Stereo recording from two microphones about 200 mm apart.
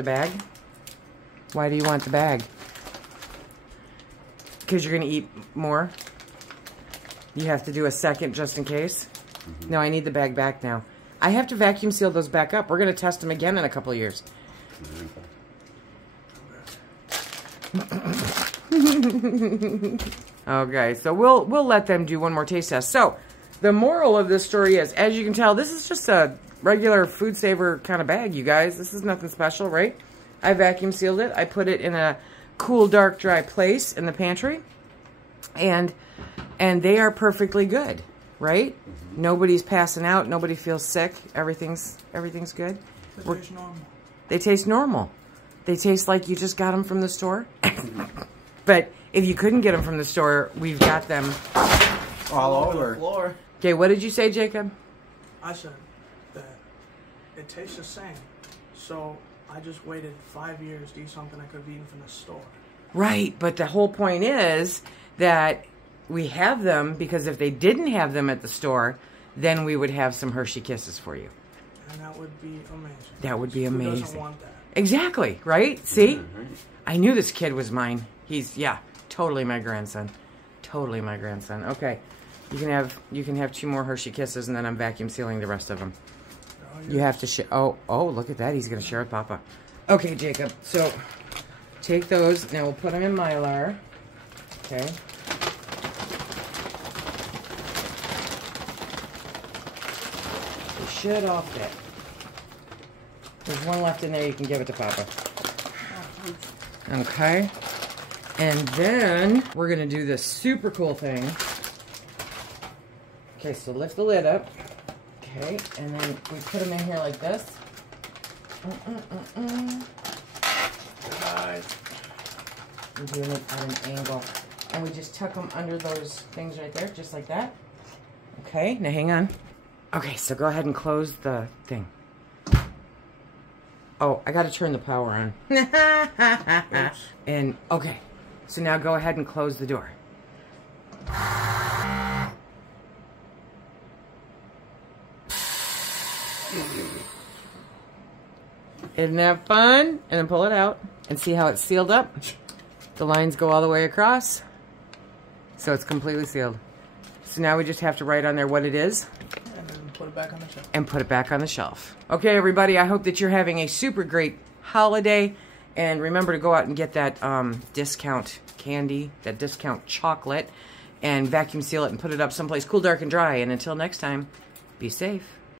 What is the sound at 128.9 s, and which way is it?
Speech, 55° right (ahead or behind).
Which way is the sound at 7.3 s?
10° right (ahead or behind).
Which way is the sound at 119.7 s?
15° right (ahead or behind).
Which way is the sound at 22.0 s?
5° right (ahead or behind).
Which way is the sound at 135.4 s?
50° left (ahead or behind).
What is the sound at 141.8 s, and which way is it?
Buzzer, 5° right (ahead or behind).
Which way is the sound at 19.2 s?
10° right (ahead or behind).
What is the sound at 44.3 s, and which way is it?
A woman's voice, 15° right (ahead or behind).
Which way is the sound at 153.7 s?
20° right (ahead or behind).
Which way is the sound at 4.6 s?
10° right (ahead or behind).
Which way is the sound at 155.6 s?
10° right (ahead or behind).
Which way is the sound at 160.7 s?
5° right (ahead or behind).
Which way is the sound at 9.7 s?
20° right (ahead or behind).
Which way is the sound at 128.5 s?
35° right (ahead or behind).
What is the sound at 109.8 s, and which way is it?
Speech, 55° right (ahead or behind).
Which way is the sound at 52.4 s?
10° left (ahead or behind).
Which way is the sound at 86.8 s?
15° right (ahead or behind).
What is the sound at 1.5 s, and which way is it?
A woman's voice, 15° right (ahead or behind).